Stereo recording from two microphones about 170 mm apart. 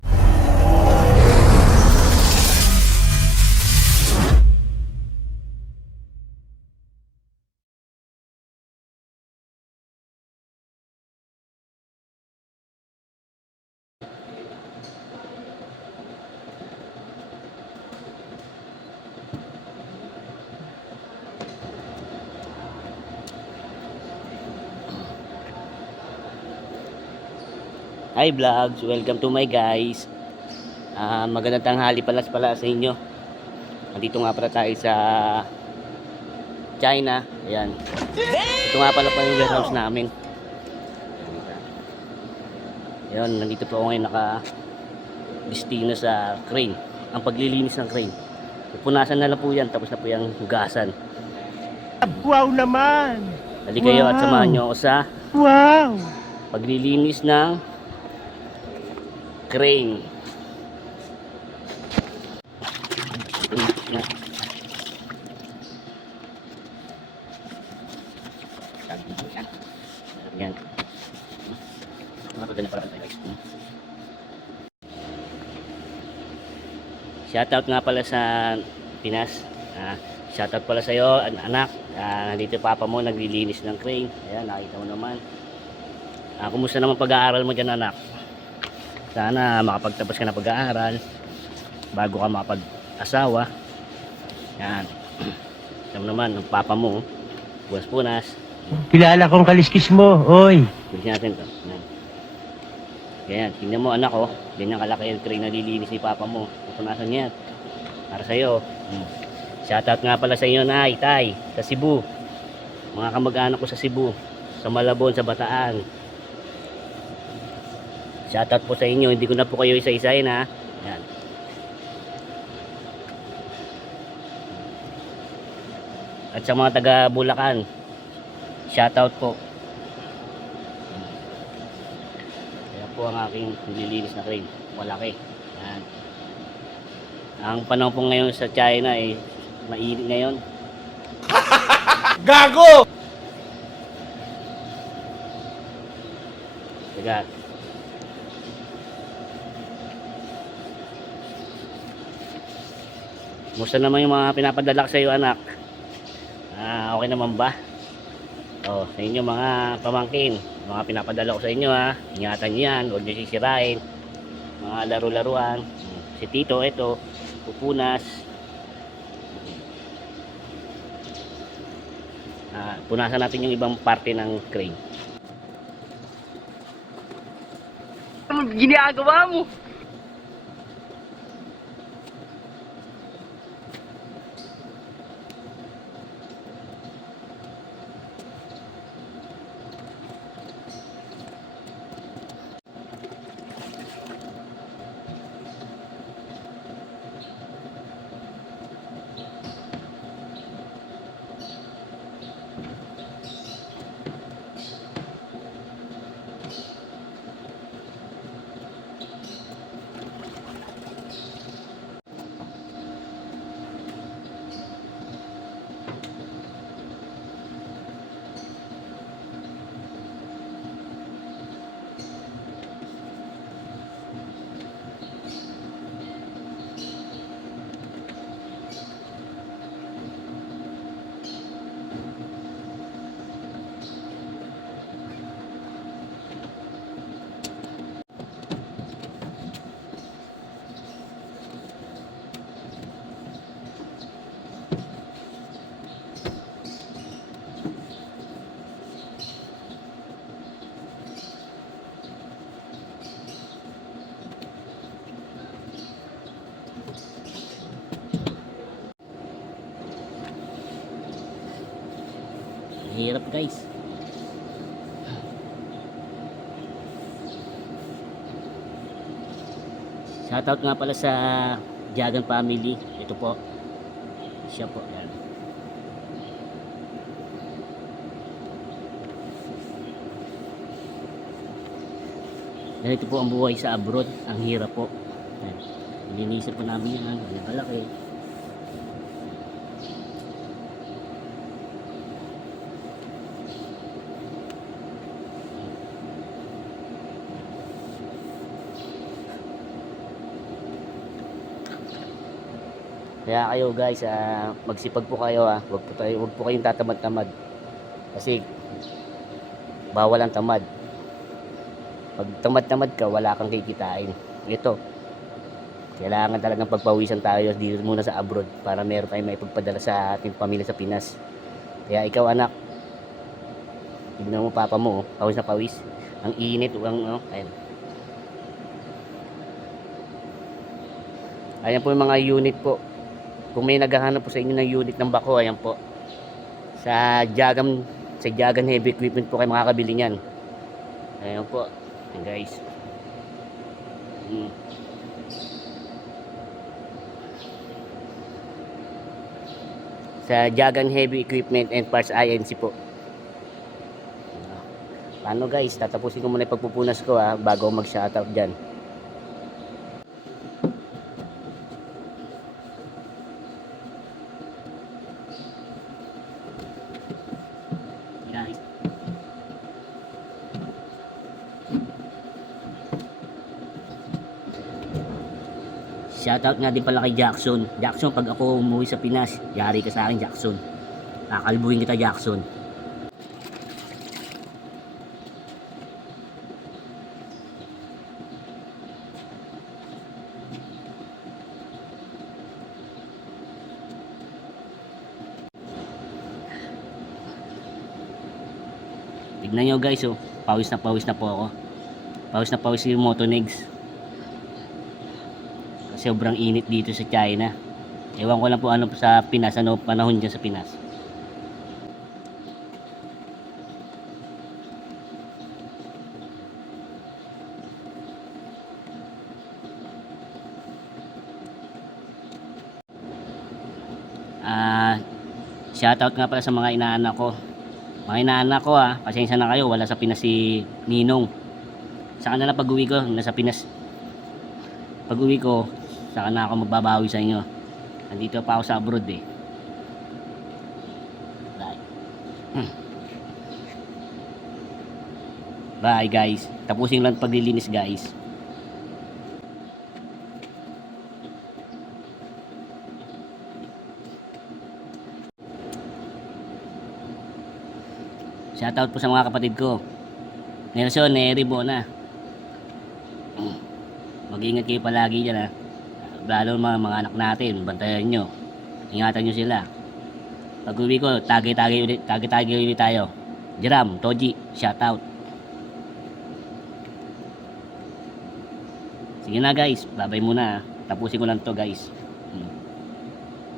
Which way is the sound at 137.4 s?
Centre (ahead or behind).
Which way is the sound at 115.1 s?
5° right (ahead or behind).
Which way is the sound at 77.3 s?
Centre (ahead or behind).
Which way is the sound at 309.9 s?
15° right (ahead or behind).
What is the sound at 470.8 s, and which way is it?
A man's voice, centre (ahead or behind).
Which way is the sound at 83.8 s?
15° left (ahead or behind).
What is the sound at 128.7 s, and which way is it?
Speech, 10° right (ahead or behind).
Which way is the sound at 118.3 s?
15° right (ahead or behind).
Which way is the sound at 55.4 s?
Centre (ahead or behind).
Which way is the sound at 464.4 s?
Centre (ahead or behind).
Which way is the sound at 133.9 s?
10° left (ahead or behind).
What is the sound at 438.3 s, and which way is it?
Speech, 5° right (ahead or behind).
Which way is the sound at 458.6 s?
Centre (ahead or behind).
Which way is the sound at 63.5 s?
5° right (ahead or behind).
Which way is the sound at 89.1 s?
5° right (ahead or behind).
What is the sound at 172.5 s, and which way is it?
A man's voice, 5° right (ahead or behind).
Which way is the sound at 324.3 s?
20° right (ahead or behind).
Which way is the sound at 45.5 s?
5° left (ahead or behind).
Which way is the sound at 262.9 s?
25° right (ahead or behind).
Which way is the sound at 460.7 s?
Centre (ahead or behind).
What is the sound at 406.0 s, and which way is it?
A man's voice, 5° right (ahead or behind).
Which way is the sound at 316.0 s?
15° right (ahead or behind).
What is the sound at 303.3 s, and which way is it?
Speech, 15° right (ahead or behind).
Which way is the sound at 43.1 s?
10° left (ahead or behind).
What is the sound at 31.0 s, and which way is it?
Speech, centre (ahead or behind).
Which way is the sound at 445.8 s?
5° right (ahead or behind).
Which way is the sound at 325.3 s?
15° right (ahead or behind).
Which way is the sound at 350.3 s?
10° right (ahead or behind).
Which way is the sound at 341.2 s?
5° left (ahead or behind).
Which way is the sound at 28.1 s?
5° right (ahead or behind).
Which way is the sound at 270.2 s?
20° right (ahead or behind).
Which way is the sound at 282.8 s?
15° right (ahead or behind).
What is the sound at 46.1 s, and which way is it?
Speech, 5° left (ahead or behind).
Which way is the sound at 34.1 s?
5° right (ahead or behind).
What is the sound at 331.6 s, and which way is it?
Speech, 10° right (ahead or behind).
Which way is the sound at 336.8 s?
5° right (ahead or behind).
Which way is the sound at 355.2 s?
20° right (ahead or behind).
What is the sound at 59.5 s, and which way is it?
A man's voice, 10° left (ahead or behind).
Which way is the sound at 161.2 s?
10° right (ahead or behind).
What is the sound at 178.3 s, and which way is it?
A man's voice, centre (ahead or behind).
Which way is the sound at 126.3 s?
5° right (ahead or behind).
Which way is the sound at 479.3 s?
Centre (ahead or behind).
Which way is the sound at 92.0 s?
5° right (ahead or behind).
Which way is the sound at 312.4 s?
15° right (ahead or behind).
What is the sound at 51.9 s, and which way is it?
Speech, centre (ahead or behind).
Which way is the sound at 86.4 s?
5° right (ahead or behind).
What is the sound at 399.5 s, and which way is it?
A man's voice, centre (ahead or behind).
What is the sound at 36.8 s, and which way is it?
Speech, 5° left (ahead or behind).